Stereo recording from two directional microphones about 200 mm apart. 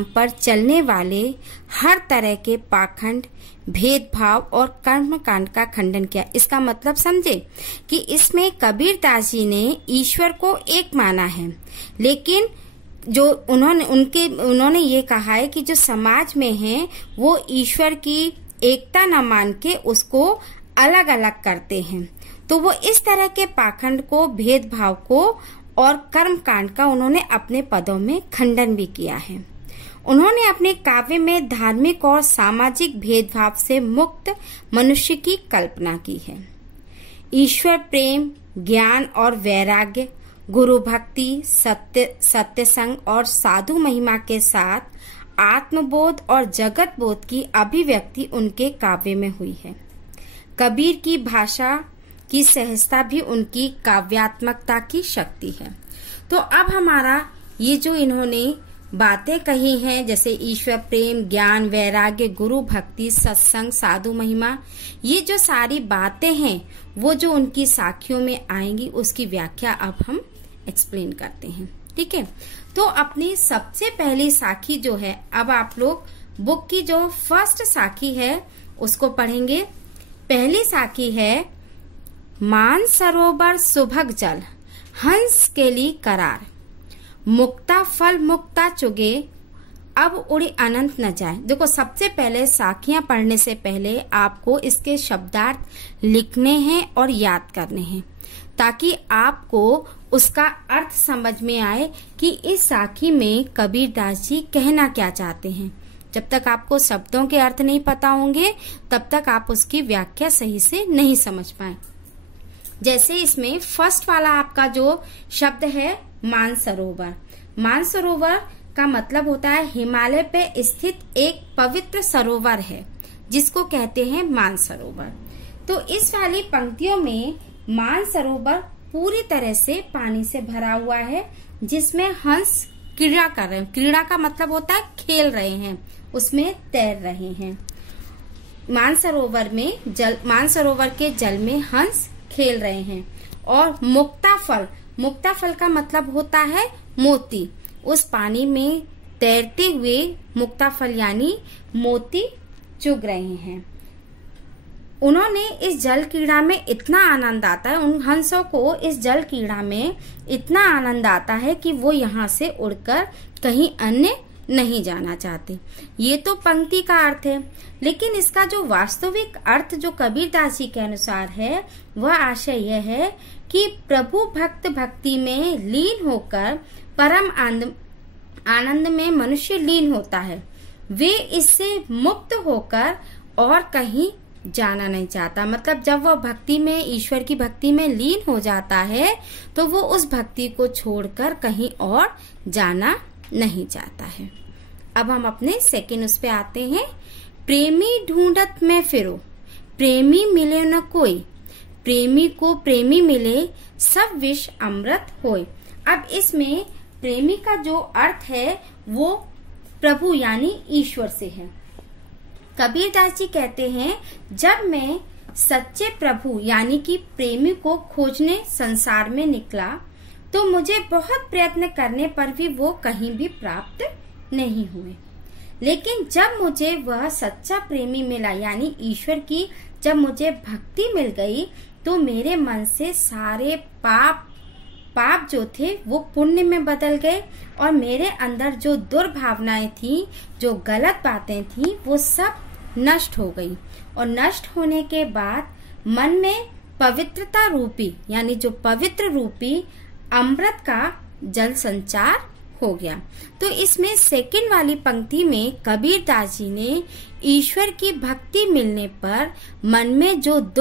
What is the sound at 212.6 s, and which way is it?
A woman's voice, 65° right (ahead or behind).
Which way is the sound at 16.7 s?
35° right (ahead or behind).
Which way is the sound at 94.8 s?
60° right (ahead or behind).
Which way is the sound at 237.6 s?
65° right (ahead or behind).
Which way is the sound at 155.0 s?
60° right (ahead or behind).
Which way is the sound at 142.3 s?
50° right (ahead or behind).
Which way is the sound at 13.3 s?
45° right (ahead or behind).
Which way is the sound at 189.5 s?
60° right (ahead or behind).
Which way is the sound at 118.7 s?
50° right (ahead or behind).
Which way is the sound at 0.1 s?
50° right (ahead or behind).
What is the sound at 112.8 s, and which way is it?
A woman's voice, 55° right (ahead or behind).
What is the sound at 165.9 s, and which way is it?
Speech, 60° right (ahead or behind).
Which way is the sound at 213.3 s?
65° right (ahead or behind).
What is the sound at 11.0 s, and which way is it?
Speech, 40° right (ahead or behind).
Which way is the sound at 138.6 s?
55° right (ahead or behind).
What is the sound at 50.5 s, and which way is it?
A woman's voice, 30° right (ahead or behind).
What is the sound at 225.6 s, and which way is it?
A woman's voice, 65° right (ahead or behind).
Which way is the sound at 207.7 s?
60° right (ahead or behind).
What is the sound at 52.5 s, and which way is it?
A woman's voice, 45° right (ahead or behind).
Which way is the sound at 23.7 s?
40° right (ahead or behind).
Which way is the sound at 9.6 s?
70° right (ahead or behind).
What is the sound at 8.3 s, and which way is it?
Speech, 40° right (ahead or behind).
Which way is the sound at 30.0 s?
40° right (ahead or behind).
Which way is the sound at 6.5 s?
45° right (ahead or behind).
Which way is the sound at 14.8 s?
70° right (ahead or behind).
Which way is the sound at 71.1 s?
55° right (ahead or behind).